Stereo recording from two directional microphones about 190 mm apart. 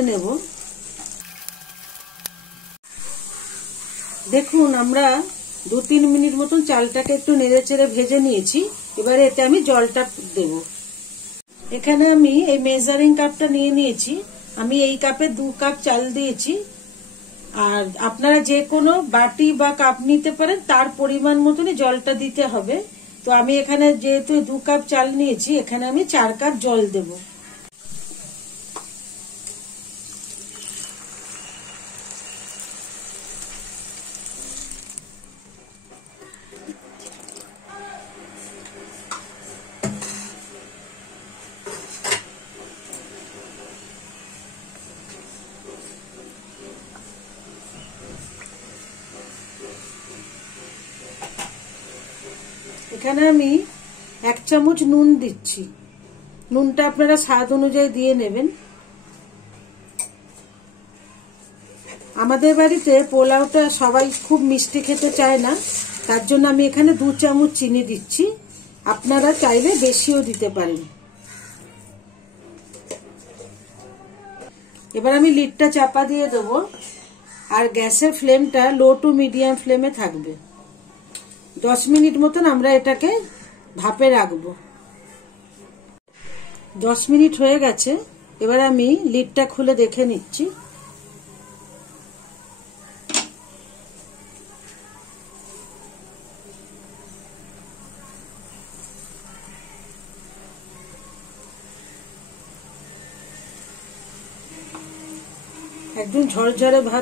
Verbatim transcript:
নেব। দেখুন আমরা দু তিন মিনিট মতন চালটাকে একটু নেড়ে চেড়ে ভেজে নিয়েছি। এবারে এতে আমি জলটা দেব। এখানে আমি এই মেজারিং কাপটা নিয়ে নিয়েছি। আমি এই কাপে দু কাপ চাল দিয়েছি। আর আপনারা যে কোনো বাটি বা কাপ নিতে পারেন, তার পরিমাণ মতনই জলটা দিতে হবে। তো আমি এখানে যেহেতু দু কাপ চাল নিয়েছি, এখানে আমি চার কাপ জল দেব। এখানে আমি এক চামচ নুন দিচ্ছি। নুনটা আপনারা স্বাদ অনুযায়ী দিয়ে নেবেন। আমাদের বাড়িতে পোলাওটা সবাই খুব মিষ্টি খেতে চায় না, তার জন্য আমি এখানে দু চামচ চিনি দিচ্ছি। আপনারা চাইলে বেশিও দিতে পারেন। এবার আমি লিডটা চাপা দিয়ে দেবো, আর গ্যাসের ফ্লেমটা লো টু মিডিয়াম ফ্লেমে থাকবে। দশ মিনিট মতন আমরা এটাকে ভাপে রাখবো। দশ মিনিট হয়ে গেছে। এবার আমি লিডটা খুলে দেখে নিচ্ছি। একদম ঝরঝরে ভাত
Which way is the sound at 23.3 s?
40° left (ahead or behind).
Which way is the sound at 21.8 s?
40° left (ahead or behind).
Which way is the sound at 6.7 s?
50° left (ahead or behind).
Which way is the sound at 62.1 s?
50° left (ahead or behind).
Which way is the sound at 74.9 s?
55° left (ahead or behind).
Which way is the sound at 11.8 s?
40° left (ahead or behind).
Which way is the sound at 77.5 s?
55° left (ahead or behind).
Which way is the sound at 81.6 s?
55° left (ahead or behind).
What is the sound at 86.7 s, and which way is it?
A woman's voice, 45° left (ahead or behind).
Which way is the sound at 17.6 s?
40° left (ahead or behind).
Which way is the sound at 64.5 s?
50° left (ahead or behind).